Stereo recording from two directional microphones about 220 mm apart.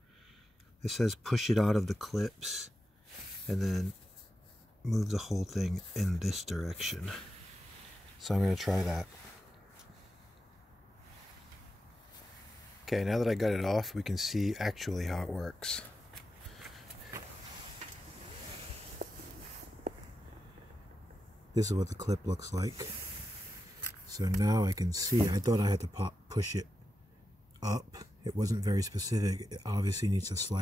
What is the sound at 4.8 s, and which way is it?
Speech, centre (ahead or behind).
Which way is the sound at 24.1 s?
15° right (ahead or behind).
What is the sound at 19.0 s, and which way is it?
Walk, 40° right (ahead or behind).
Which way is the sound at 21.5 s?
15° right (ahead or behind).